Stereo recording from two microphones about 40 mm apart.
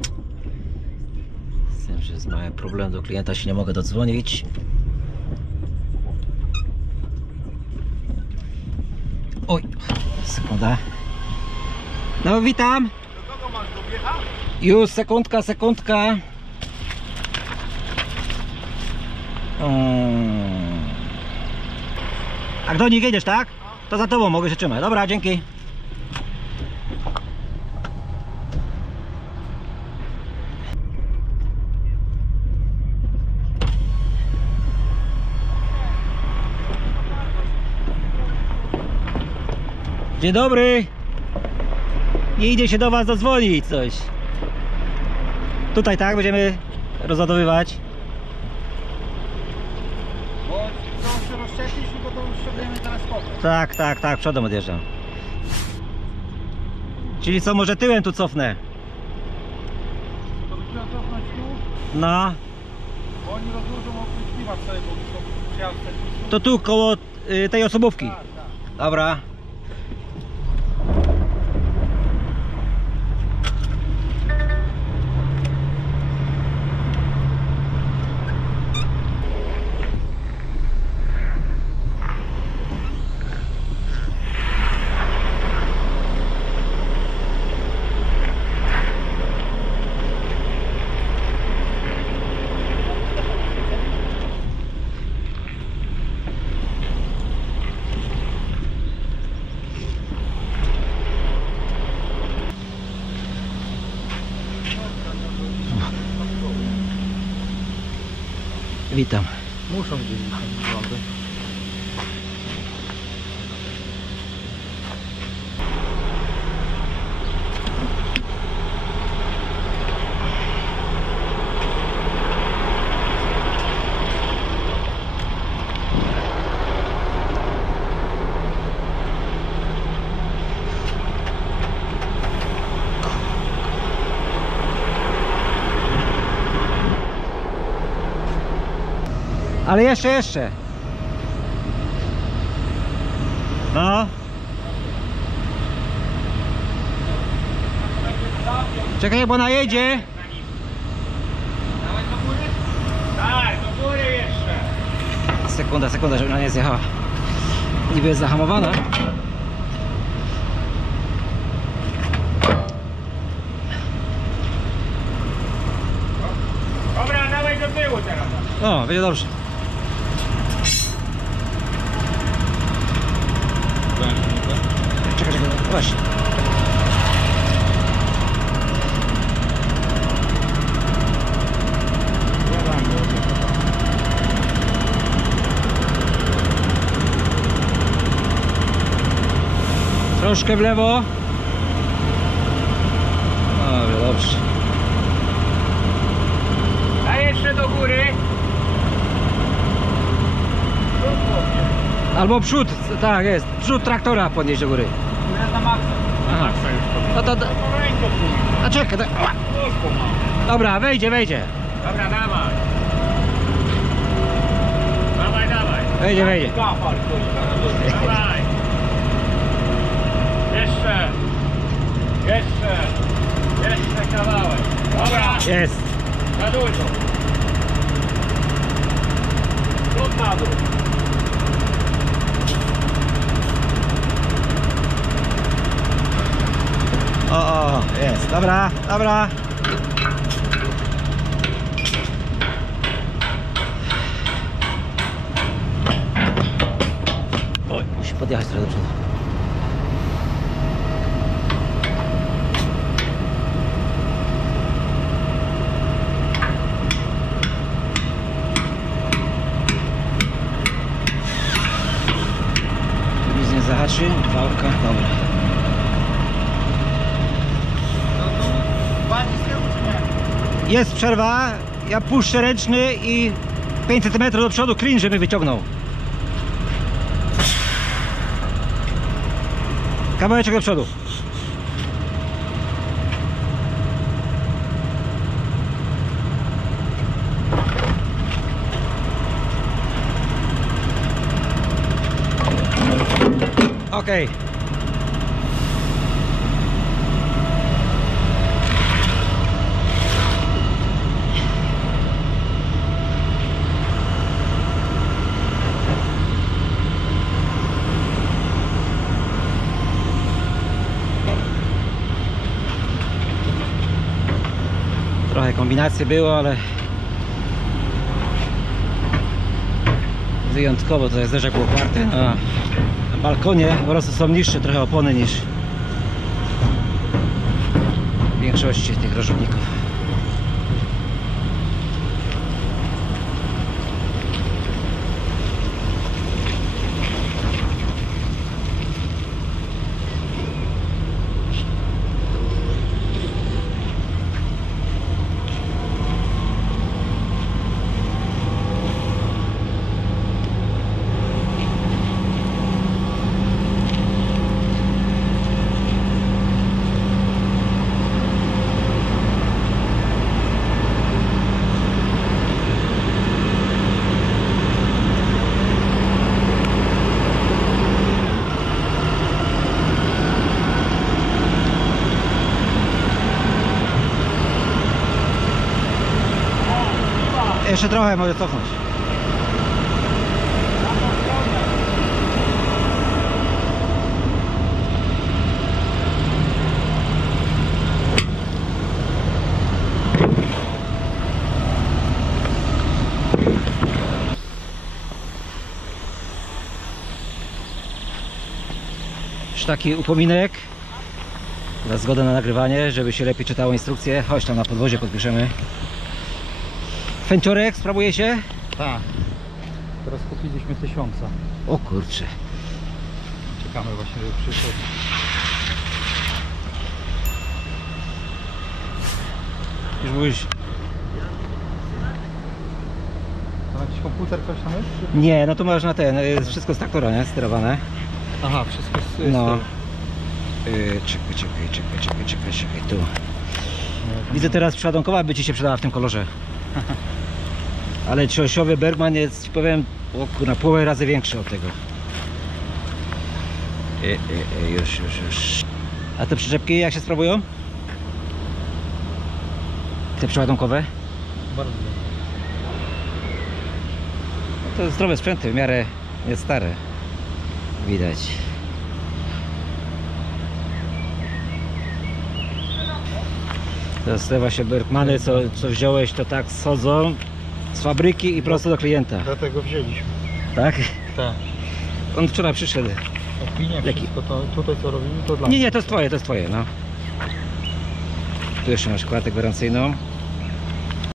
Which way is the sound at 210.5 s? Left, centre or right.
Left.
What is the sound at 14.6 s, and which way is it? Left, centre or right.
Speech, centre.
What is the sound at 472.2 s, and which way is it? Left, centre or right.
Speech, left.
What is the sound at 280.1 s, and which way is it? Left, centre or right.
Speech, centre.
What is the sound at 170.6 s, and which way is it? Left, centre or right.
Train, left.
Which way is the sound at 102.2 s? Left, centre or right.
Left.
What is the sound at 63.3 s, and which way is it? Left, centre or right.
Speech, left.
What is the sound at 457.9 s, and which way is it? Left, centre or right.
Speech, left.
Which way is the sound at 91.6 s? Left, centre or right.
Left.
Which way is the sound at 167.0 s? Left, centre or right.
Left.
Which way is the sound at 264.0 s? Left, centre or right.
Left.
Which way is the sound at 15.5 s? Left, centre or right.
Left.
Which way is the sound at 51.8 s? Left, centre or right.
Left.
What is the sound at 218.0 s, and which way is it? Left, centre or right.
Speech, left.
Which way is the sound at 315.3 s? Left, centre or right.
Left.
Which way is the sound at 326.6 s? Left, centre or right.
Left.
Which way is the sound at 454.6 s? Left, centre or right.
Left.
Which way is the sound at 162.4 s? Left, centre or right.
Left.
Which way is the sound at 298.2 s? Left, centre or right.
Left.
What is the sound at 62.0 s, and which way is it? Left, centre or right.
Speech, centre.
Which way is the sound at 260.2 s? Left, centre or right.
Left.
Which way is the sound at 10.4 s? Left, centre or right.
Left.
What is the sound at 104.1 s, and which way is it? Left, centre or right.
Vehicle, left.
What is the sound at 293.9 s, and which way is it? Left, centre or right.
Vehicle, left.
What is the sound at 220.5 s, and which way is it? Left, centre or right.
Vehicle, left.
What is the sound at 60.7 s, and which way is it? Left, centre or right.
Vehicle, left.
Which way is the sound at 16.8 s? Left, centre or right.
Left.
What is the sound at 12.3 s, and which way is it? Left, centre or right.
Speech, centre.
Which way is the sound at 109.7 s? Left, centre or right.
Left.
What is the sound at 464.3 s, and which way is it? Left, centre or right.
Speech, centre.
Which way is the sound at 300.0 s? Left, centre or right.
Left.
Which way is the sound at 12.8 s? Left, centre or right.
Left.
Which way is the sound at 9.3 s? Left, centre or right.
Left.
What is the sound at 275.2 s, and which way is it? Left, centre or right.
Speech, centre.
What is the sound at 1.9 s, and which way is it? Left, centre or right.
Speech, centre.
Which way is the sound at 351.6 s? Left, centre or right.
Left.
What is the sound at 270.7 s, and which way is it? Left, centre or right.
Speech, centre.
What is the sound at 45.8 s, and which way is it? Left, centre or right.
Speech, centre.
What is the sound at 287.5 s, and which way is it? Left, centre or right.
Vehicle, left.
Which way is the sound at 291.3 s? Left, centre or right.
Left.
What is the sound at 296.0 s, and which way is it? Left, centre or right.
Vehicle, left.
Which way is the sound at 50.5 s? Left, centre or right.
Left.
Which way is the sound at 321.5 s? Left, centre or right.
Left.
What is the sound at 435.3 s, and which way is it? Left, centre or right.
Speech, centre.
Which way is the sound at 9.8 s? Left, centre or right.
Left.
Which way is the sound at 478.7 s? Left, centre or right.
Left.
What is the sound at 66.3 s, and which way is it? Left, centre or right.
Speech, centre.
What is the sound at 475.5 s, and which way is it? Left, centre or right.
Speech, centre.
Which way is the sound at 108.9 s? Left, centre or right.
Left.